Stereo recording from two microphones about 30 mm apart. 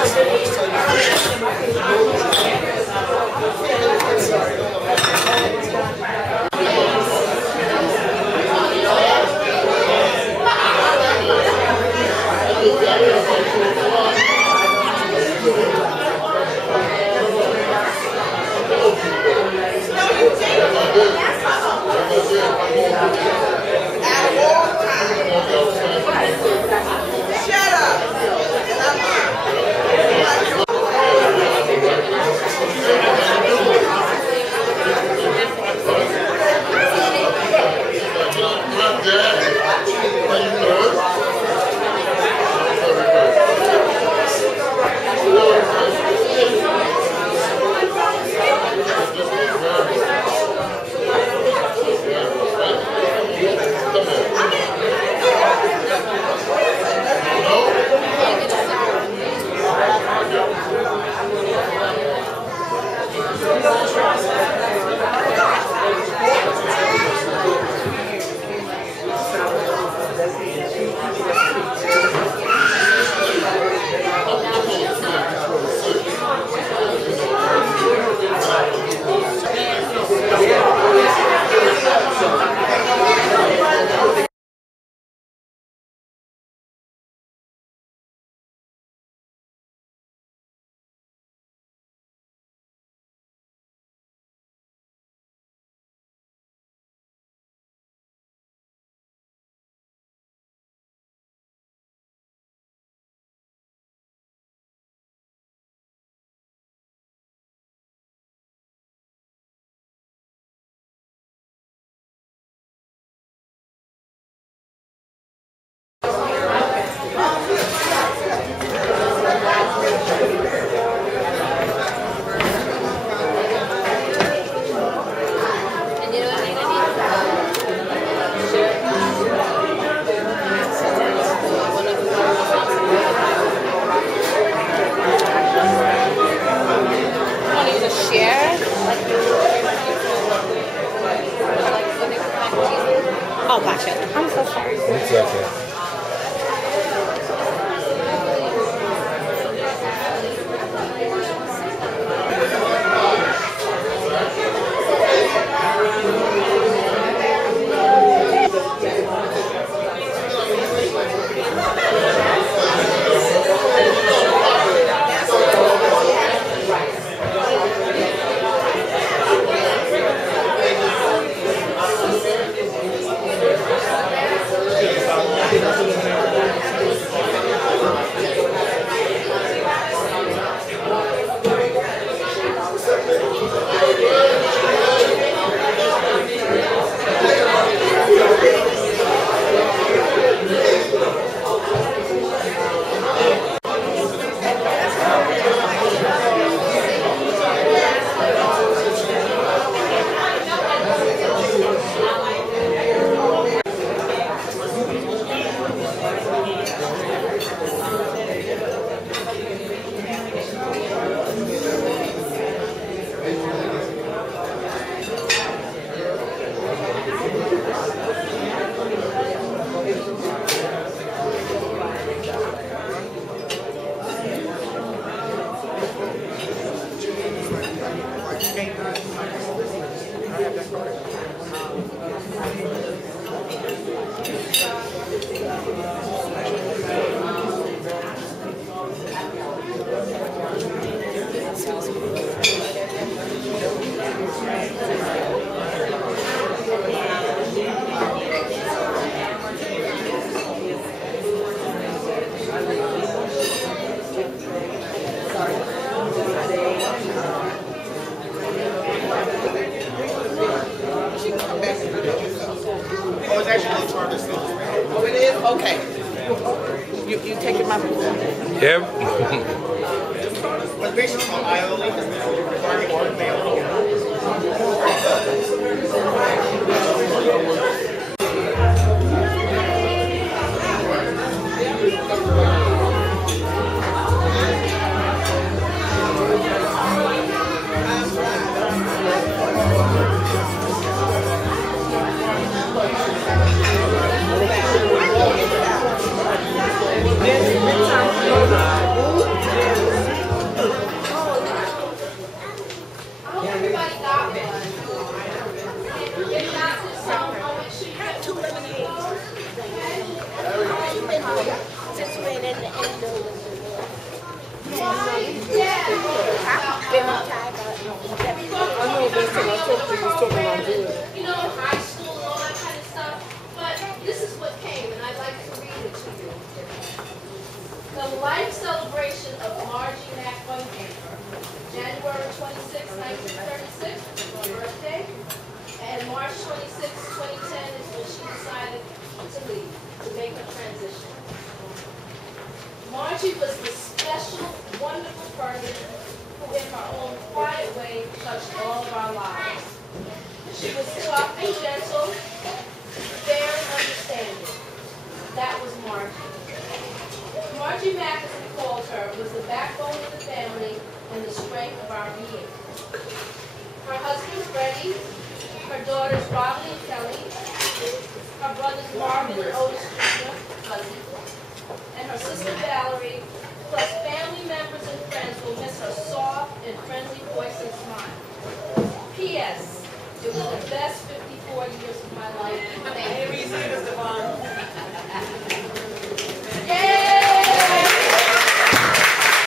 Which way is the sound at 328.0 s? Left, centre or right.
Centre.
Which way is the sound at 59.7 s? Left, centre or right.
Centre.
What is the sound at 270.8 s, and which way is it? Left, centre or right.
Chatter, centre.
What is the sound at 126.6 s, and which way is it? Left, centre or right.
Chatter, centre.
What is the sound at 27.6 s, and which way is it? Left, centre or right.
Chatter, centre.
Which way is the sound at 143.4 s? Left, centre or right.
Left.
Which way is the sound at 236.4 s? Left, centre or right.
Centre.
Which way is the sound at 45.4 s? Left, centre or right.
Centre.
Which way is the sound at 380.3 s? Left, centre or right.
Centre.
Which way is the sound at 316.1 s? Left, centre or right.
Centre.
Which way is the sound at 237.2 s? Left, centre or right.
Centre.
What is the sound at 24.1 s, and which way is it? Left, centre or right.
Chatter, centre.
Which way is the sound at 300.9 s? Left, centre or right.
Centre.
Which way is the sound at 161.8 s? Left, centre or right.
Centre.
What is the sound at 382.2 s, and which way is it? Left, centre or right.
Speech, centre.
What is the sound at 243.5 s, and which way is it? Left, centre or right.
Chatter, centre.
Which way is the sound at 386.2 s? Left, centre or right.
Centre.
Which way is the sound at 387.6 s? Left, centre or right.
Centre.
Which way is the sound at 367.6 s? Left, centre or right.
Centre.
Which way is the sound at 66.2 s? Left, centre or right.
Centre.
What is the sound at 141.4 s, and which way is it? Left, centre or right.
Chatter, centre.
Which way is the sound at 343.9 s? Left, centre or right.
Centre.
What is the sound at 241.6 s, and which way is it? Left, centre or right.
Dishes, centre.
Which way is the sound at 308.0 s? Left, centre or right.
Centre.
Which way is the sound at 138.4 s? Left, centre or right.
Centre.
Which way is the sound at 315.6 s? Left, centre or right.
Centre.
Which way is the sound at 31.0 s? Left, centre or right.
Centre.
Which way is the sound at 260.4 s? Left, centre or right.
Centre.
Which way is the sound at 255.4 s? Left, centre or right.
Centre.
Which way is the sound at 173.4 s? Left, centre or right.
Centre.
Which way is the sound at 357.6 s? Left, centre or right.
Centre.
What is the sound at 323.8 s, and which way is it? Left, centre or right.
Dishes, centre.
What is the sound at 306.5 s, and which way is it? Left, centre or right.
Chatter, centre.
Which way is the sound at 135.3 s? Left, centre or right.
Centre.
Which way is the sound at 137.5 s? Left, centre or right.
Centre.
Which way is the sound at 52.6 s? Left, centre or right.
Centre.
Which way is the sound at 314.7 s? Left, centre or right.
Centre.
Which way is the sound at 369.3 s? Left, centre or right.
Centre.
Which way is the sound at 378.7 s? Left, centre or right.
Centre.